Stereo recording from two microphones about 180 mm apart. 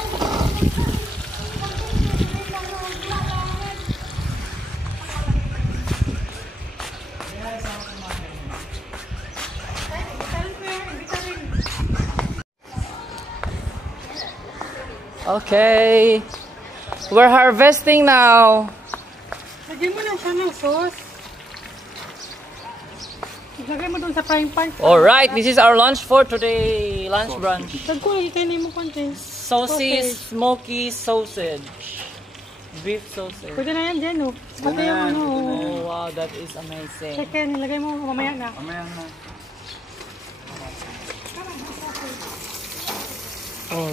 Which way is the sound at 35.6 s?
Centre (ahead or behind).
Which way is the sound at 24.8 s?
Centre (ahead or behind).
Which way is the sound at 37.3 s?
10° left (ahead or behind).